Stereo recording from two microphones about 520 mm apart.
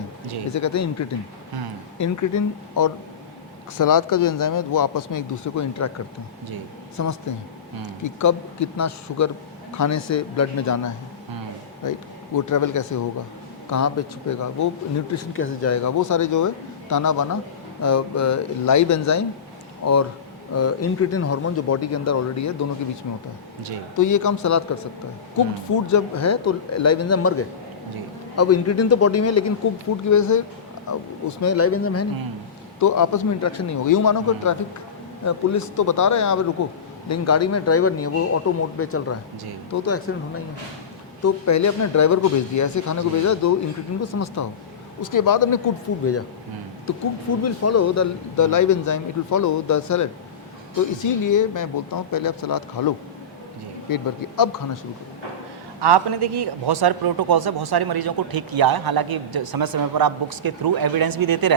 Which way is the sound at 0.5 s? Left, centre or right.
Left.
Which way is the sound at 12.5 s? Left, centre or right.
Left.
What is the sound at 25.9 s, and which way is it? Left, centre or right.
A man's voice, left.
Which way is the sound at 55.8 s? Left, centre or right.
Right.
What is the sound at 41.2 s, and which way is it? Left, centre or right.
A man's voice, left.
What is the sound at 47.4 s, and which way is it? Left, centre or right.
A man's voice, left.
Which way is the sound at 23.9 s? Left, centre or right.
Left.